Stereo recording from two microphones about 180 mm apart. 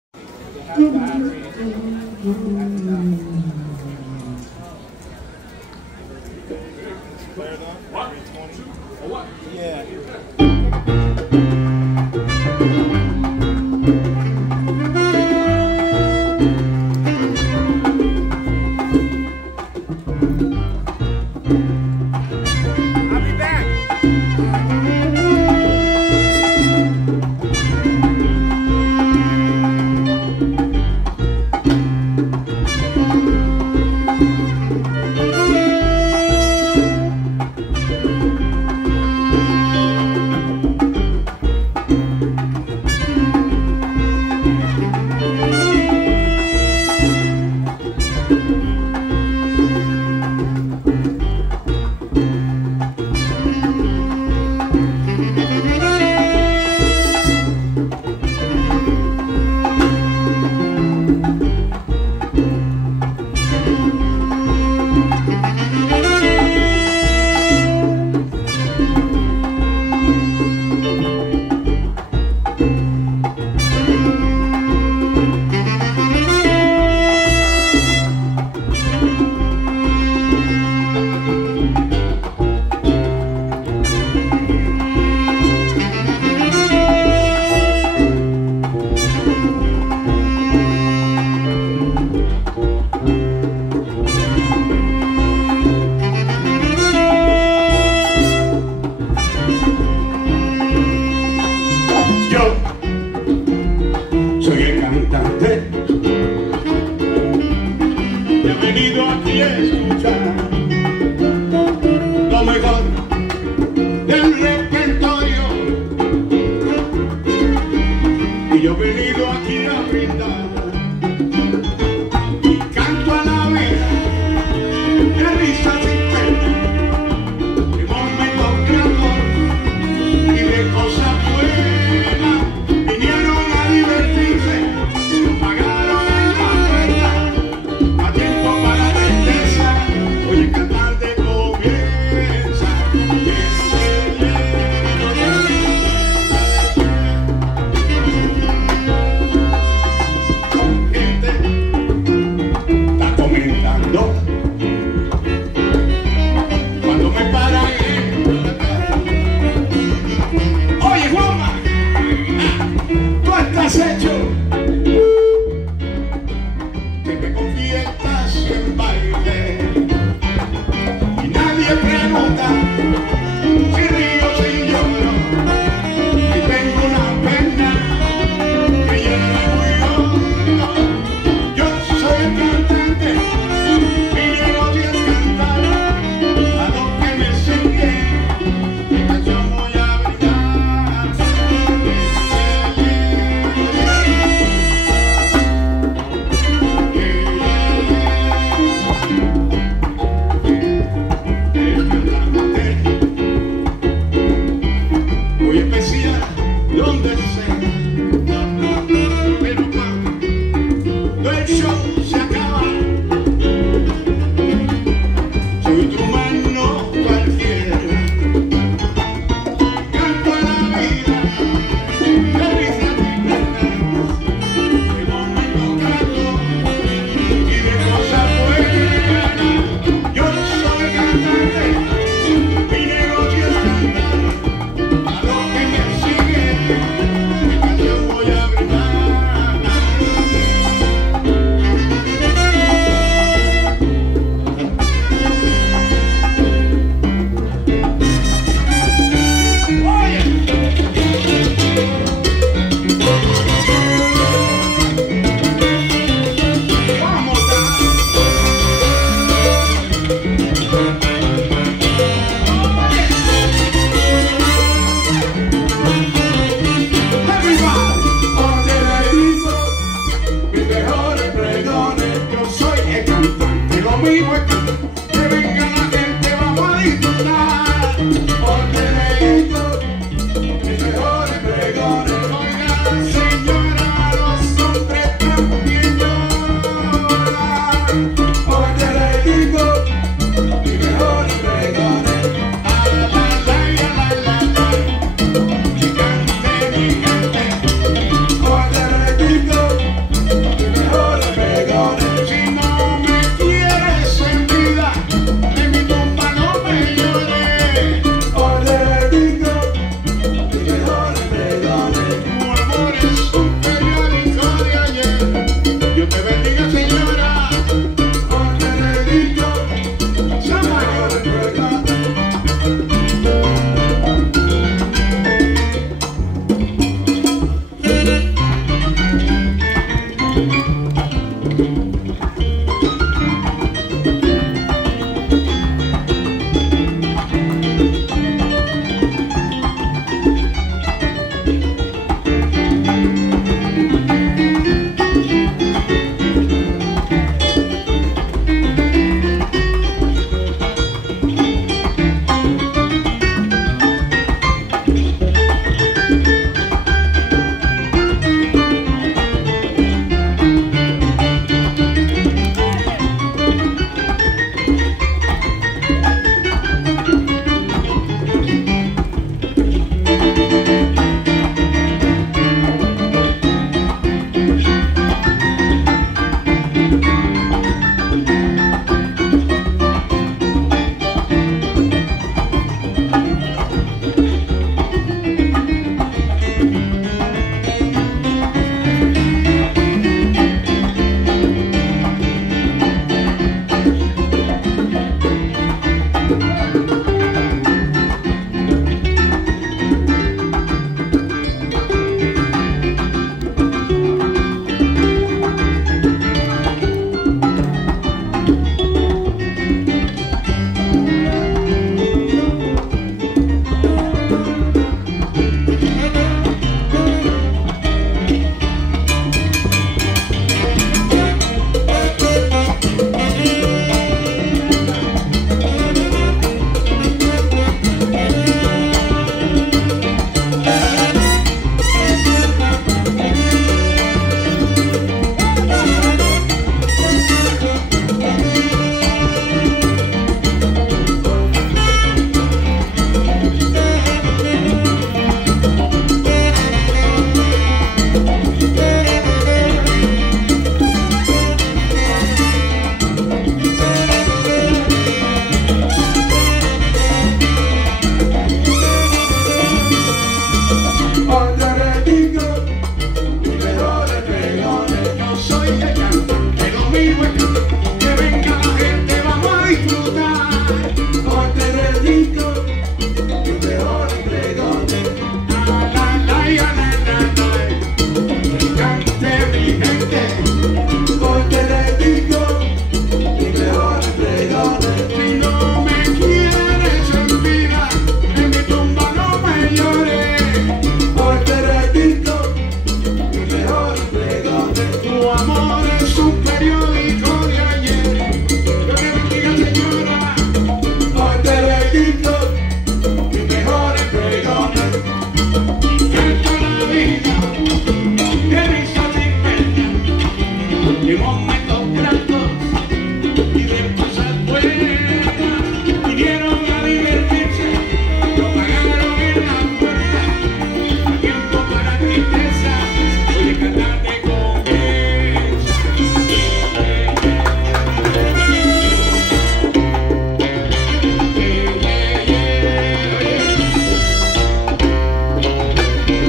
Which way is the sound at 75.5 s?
40° right (ahead or behind).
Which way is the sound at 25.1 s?
45° right (ahead or behind).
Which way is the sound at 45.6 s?
40° right (ahead or behind).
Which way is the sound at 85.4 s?
40° right (ahead or behind).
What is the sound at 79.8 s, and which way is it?
Music, 45° right (ahead or behind).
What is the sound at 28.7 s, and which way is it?
Music, 45° right (ahead or behind).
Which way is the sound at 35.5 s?
45° right (ahead or behind).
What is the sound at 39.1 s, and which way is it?
Music, 40° right (ahead or behind).